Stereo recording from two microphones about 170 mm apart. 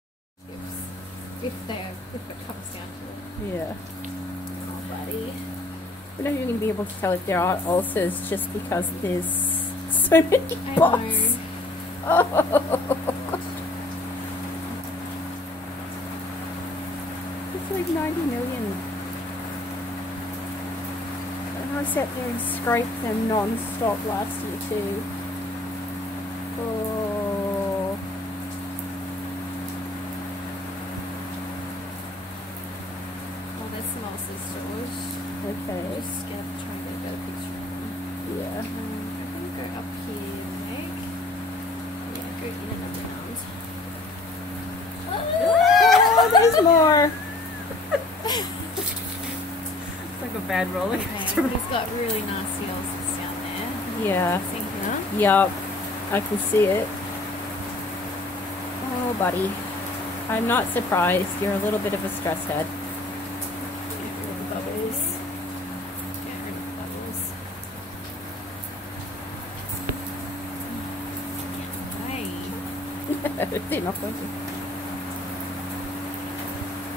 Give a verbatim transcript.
If they, if it comes down to it. Yeah. Oh, buddy. We're not even going to be able to tell if there are ulcers just because there's so many spots. Oh. It's like ninety million. And I sat there and scraped them non-stop last year too. Oh. Oh, there's some ulcers, George. Okay. Just scared to try and get a better picture of them. Yeah. Um, I'm going to go up here, Meg. Yeah, go in and around. Oh, there's more. It's like a bad roller coaster. Okay, he's got really nasty ulcers down there. Yeah. See here? Yup. I can see it. Oh, buddy. I'm not surprised. You're a little bit of a stress head. Get rid of the bubbles. Get rid of the bubbles. Get away. They're not going to.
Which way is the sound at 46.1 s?
20° left (ahead or behind).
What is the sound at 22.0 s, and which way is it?
Speech, 15° left (ahead or behind).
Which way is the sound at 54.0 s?
15° left (ahead or behind).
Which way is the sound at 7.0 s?
15° left (ahead or behind).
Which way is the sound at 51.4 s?
Centre (ahead or behind).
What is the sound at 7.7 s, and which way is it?
Speech, 10° left (ahead or behind).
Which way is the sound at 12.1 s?
10° left (ahead or behind).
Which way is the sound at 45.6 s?
Centre (ahead or behind).